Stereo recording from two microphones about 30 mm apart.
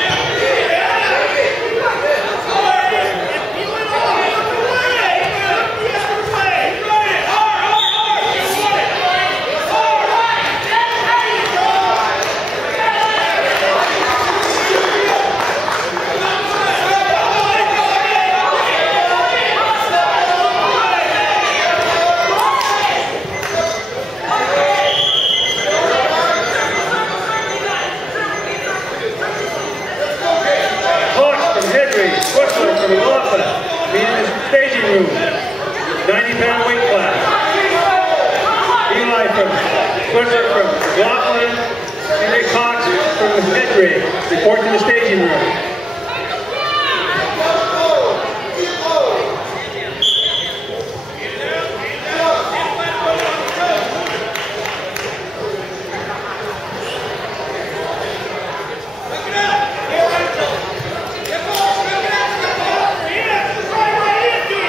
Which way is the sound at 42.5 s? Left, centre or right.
Centre.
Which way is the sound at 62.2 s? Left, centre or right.
Centre.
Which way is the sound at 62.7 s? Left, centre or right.
Centre.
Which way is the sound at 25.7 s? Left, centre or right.
Centre.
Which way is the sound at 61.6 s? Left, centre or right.
Centre.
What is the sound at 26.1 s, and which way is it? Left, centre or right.
Chatter, centre.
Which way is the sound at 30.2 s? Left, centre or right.
Left.